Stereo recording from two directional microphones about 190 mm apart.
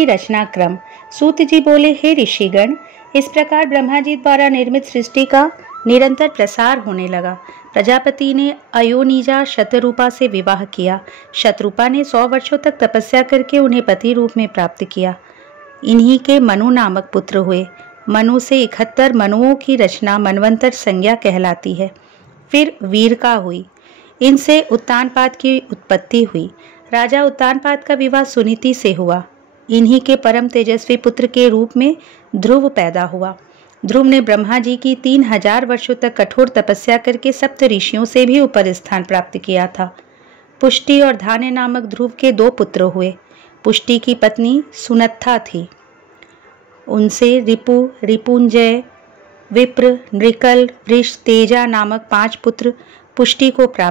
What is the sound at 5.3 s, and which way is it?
Speech, 10° right (ahead or behind).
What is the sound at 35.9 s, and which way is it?
Speech, 45° right (ahead or behind).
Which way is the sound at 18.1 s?
40° right (ahead or behind).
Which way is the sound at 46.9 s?
40° right (ahead or behind).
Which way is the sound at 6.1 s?
45° right (ahead or behind).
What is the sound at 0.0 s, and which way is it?
Speech, 45° right (ahead or behind).